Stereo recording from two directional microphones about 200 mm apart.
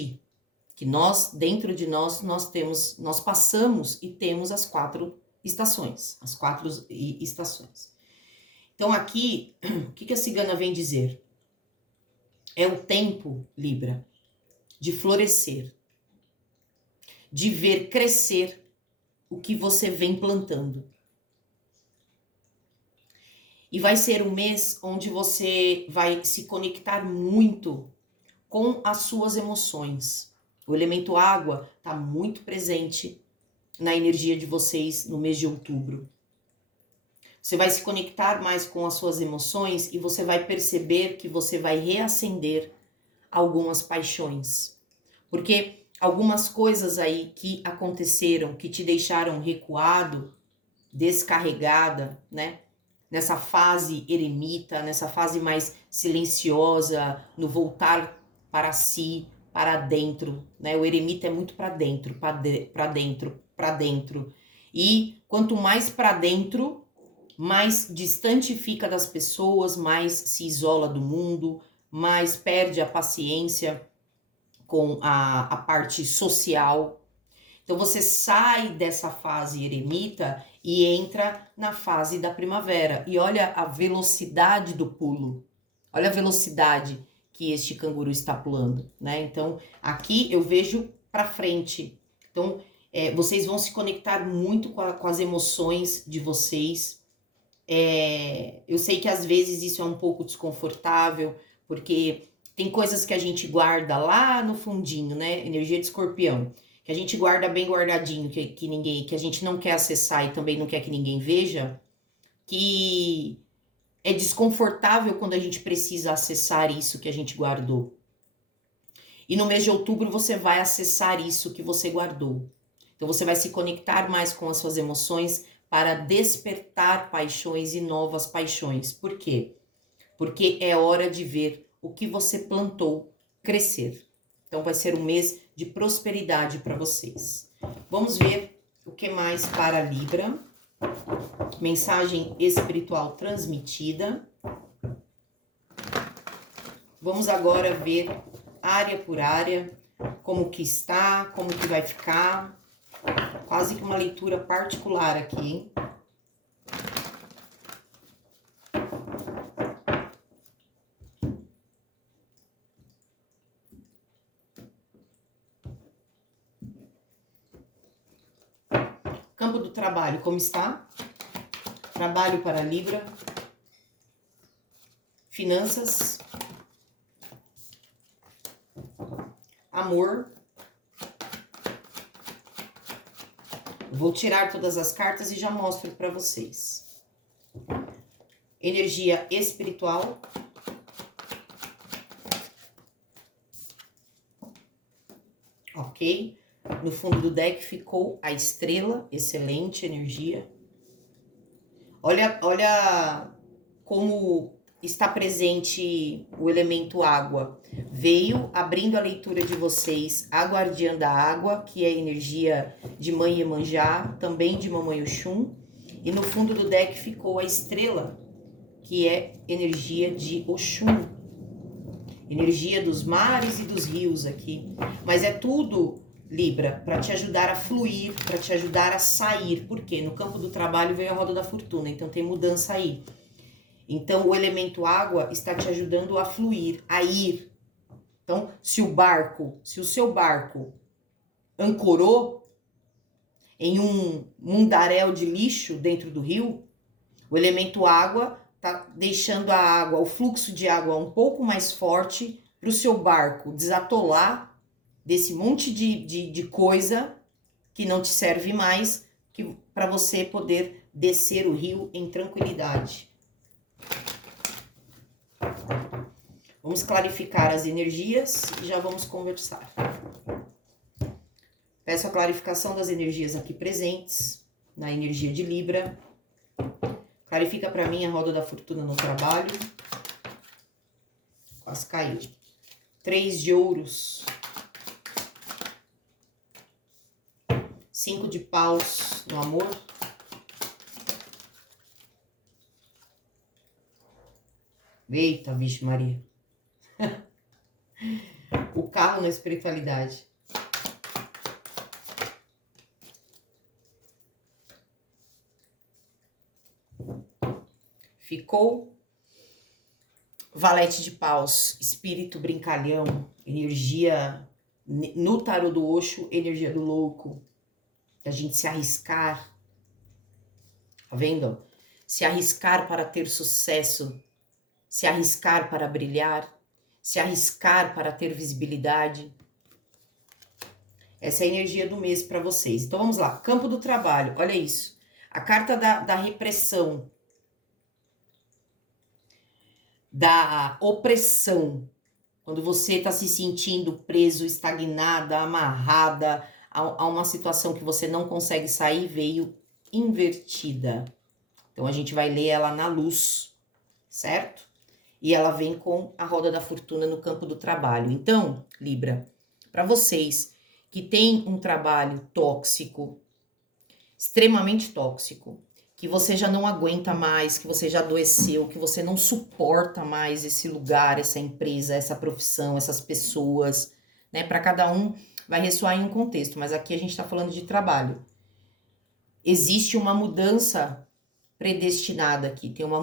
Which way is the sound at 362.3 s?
40° right (ahead or behind).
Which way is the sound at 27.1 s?
35° right (ahead or behind).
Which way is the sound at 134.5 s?
40° right (ahead or behind).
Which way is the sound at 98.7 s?
30° right (ahead or behind).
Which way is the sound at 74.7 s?
35° right (ahead or behind).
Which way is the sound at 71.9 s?
35° right (ahead or behind).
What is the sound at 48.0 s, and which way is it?
A woman's voice, 40° right (ahead or behind).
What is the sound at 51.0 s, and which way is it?
A woman's voice, 35° right (ahead or behind).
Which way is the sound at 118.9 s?
35° right (ahead or behind).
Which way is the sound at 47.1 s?
40° right (ahead or behind).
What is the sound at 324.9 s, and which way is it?
Speech, 40° right (ahead or behind).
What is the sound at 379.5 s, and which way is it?
A woman's voice, 40° right (ahead or behind).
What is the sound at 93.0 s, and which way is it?
Speech, 30° right (ahead or behind).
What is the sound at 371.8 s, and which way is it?
A woman's voice, 35° right (ahead or behind).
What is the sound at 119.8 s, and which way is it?
Speech, 35° right (ahead or behind).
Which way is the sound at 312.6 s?
40° right (ahead or behind).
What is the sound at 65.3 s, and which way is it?
A woman's voice, 40° right (ahead or behind).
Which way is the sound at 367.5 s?
50° right (ahead or behind).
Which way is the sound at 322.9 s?
45° right (ahead or behind).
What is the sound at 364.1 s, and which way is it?
A woman's voice, 40° right (ahead or behind).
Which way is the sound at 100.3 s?
35° right (ahead or behind).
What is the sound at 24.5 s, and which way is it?
Speech, 35° right (ahead or behind).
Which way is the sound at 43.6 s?
40° right (ahead or behind).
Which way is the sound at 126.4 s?
40° right (ahead or behind).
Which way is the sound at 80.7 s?
35° right (ahead or behind).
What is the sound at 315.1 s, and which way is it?
Speech, 40° right (ahead or behind).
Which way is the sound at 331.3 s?
40° right (ahead or behind).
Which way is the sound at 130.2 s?
35° right (ahead or behind).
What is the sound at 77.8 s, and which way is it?
Speech, 35° right (ahead or behind).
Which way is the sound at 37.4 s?
35° right (ahead or behind).